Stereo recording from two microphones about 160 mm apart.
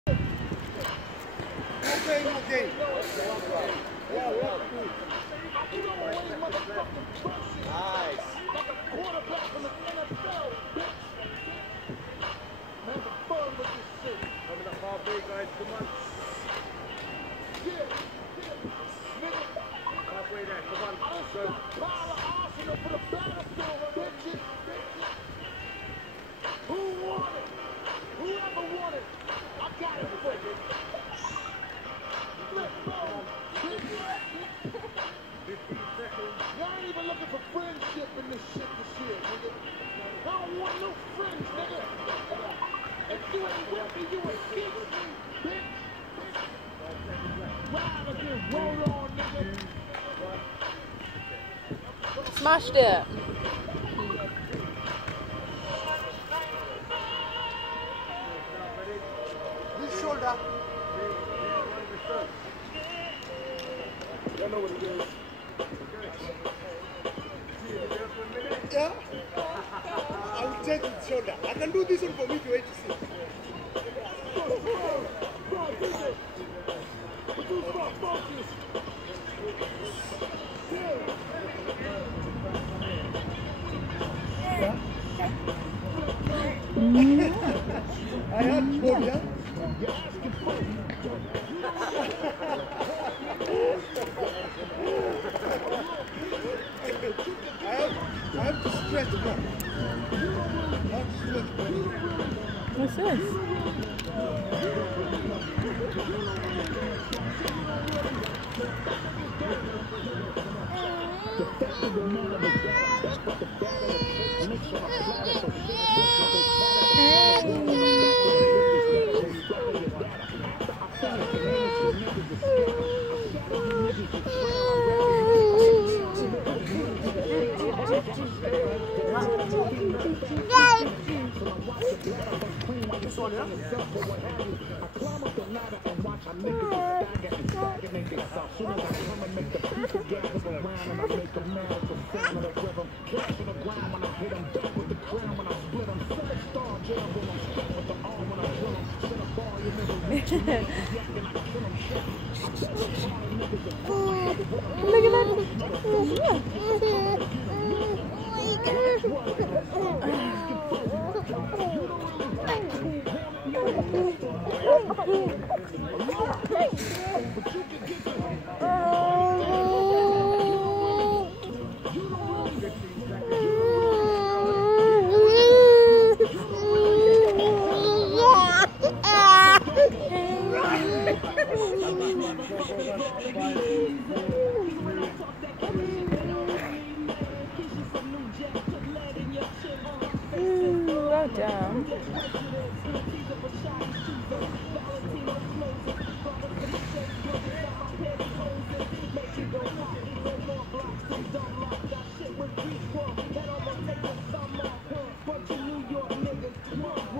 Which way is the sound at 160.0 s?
15° right (ahead or behind).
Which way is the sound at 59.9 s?
5° left (ahead or behind).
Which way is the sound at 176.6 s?
25° right (ahead or behind).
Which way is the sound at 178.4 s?
20° right (ahead or behind).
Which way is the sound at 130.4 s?
10° right (ahead or behind).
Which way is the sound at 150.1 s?
10° right (ahead or behind).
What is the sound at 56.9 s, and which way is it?
Music, 40° right (ahead or behind).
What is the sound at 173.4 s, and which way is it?
Baby cry, 15° right (ahead or behind).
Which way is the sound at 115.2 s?
55° right (ahead or behind).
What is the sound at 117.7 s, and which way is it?
Baby cry, 55° right (ahead or behind).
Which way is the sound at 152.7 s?
15° right (ahead or behind).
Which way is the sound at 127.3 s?
15° right (ahead or behind).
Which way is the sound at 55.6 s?
35° right (ahead or behind).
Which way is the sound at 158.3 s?
20° right (ahead or behind).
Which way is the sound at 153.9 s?
30° right (ahead or behind).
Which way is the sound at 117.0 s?
20° right (ahead or behind).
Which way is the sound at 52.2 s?
25° right (ahead or behind).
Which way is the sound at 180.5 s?
10° left (ahead or behind).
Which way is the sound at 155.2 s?
35° right (ahead or behind).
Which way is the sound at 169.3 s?
35° right (ahead or behind).